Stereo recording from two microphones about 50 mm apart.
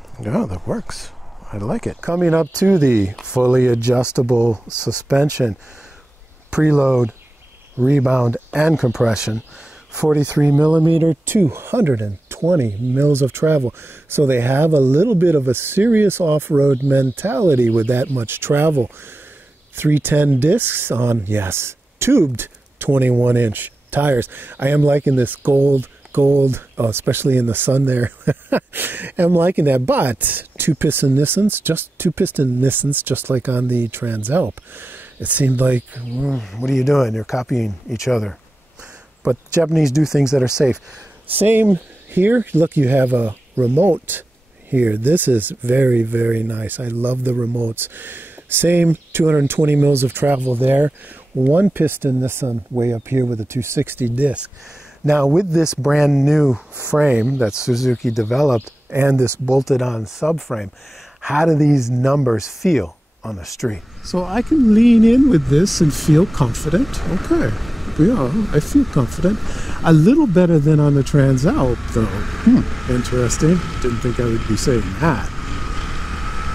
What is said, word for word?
Yeah, that works. I like it. Coming up to the fully adjustable suspension, preload, rebound, and compression. forty-three millimeter, two hundred twenty mils of travel. So they have a little bit of a serious off-road mentality with that much travel. three ten discs on, yes, tubed twenty-one inch tires. I am liking this gold, gold, oh, especially in the sun there. I'm liking that, but two piston Nissans, just two piston Nissans, just like on the Transalp. It seemed like, mm, what are you doing? You're copying each other. But Japanese do things that are safe. Same here. Look, you have a remote here. This is very, very nice. I love the remotes. Same two hundred twenty mils of travel there. One piston Nissan way up here with a two sixty disc. Now with this brand new frame that Suzuki developed and this bolted on subframe, how do these numbers feel on the street? So I can lean in with this and feel confident. Okay. Yeah, I feel confident. A little better than on the Transalp, though. Hmm. Interesting. Didn't think I would be saying that.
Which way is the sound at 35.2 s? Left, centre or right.
Right.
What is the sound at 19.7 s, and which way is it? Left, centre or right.
Speech, right.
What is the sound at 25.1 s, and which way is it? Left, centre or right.
Speech, right.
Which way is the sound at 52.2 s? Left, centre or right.
Right.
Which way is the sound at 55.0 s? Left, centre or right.
Centre.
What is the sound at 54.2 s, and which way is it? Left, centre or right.
Speech, right.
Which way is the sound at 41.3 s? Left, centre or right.
Right.